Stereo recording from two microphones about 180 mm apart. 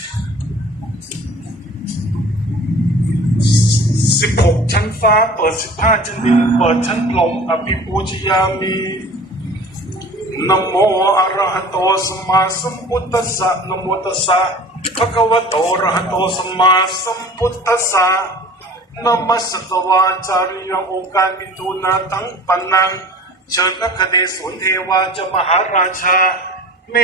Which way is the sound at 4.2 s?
65° left (ahead or behind).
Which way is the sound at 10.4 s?
20° left (ahead or behind).